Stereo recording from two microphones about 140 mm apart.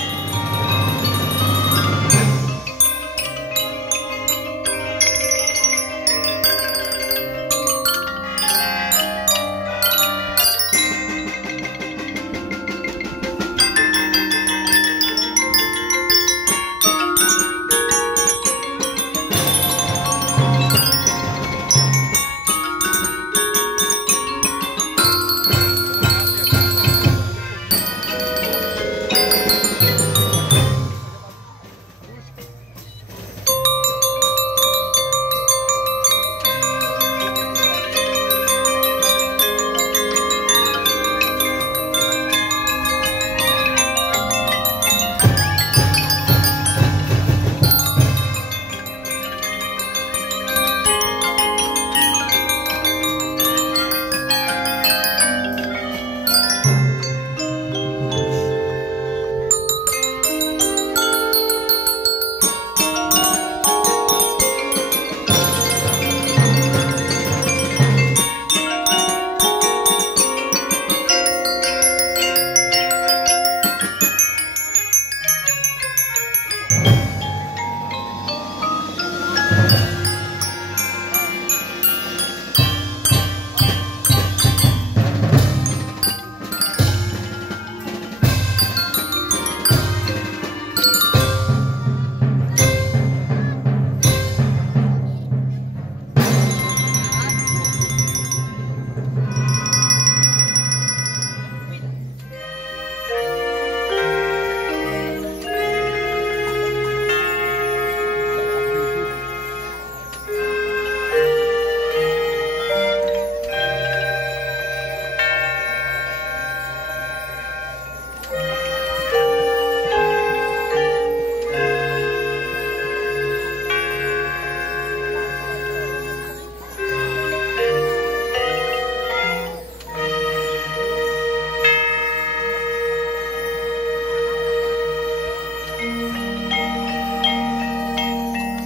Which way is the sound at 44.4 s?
10° left (ahead or behind).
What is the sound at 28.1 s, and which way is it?
Music, centre (ahead or behind).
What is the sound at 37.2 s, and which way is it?
Marimba, 5° left (ahead or behind).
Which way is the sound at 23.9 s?
5° right (ahead or behind).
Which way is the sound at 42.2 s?
Centre (ahead or behind).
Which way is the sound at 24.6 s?
Centre (ahead or behind).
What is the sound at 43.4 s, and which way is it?
Tubular bells, 5° right (ahead or behind).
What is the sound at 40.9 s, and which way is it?
Glockenspiel, 5° right (ahead or behind).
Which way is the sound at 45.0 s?
5° left (ahead or behind).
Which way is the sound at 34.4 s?
15° right (ahead or behind).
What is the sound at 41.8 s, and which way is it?
Mallet percussion, 10° left (ahead or behind).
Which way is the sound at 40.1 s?
10° left (ahead or behind).